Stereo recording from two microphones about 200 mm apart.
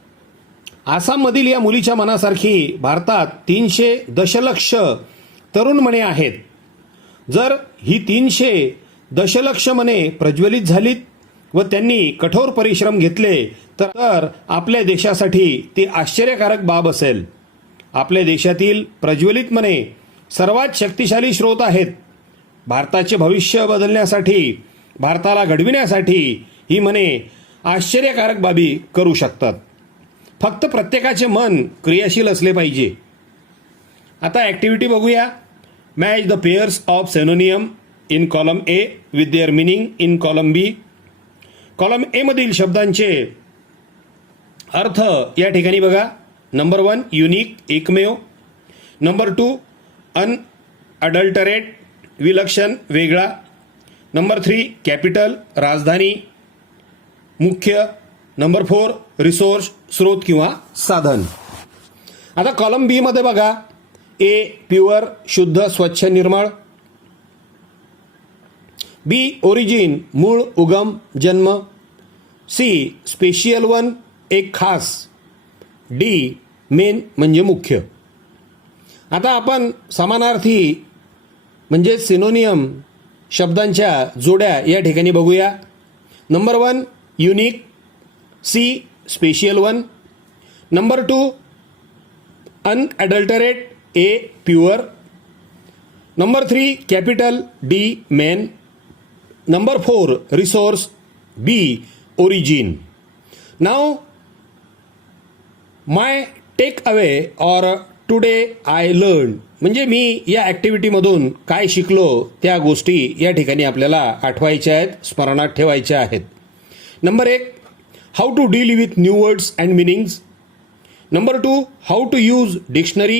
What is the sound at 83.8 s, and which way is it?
Speech, 40° right (ahead or behind).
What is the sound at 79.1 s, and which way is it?
A man's voice, 25° right (ahead or behind).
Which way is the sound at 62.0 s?
30° right (ahead or behind).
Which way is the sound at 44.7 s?
30° right (ahead or behind).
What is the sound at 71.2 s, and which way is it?
A man's voice, 20° right (ahead or behind).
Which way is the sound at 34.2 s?
35° right (ahead or behind).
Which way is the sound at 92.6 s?
25° right (ahead or behind).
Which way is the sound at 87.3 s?
30° right (ahead or behind).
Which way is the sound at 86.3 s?
25° right (ahead or behind).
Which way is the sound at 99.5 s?
25° right (ahead or behind).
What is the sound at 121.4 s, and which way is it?
Speech, 45° right (ahead or behind).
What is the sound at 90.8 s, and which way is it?
Speech, 30° right (ahead or behind).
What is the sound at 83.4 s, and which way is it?
Speech, 20° right (ahead or behind).